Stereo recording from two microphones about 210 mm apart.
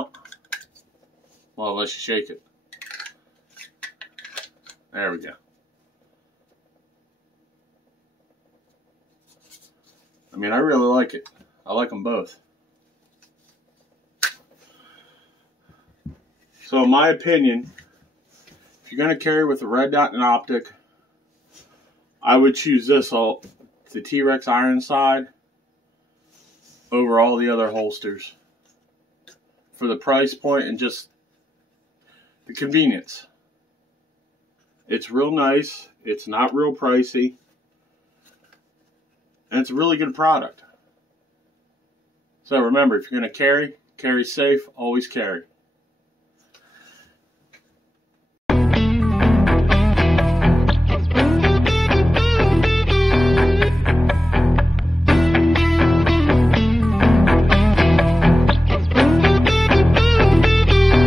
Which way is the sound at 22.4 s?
15° right (ahead or behind).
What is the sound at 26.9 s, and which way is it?
Speech, 15° right (ahead or behind).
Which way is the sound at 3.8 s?
5° left (ahead or behind).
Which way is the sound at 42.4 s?
15° right (ahead or behind).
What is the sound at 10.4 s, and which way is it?
Speech, 15° right (ahead or behind).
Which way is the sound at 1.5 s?
15° right (ahead or behind).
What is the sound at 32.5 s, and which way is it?
Speech, 15° right (ahead or behind).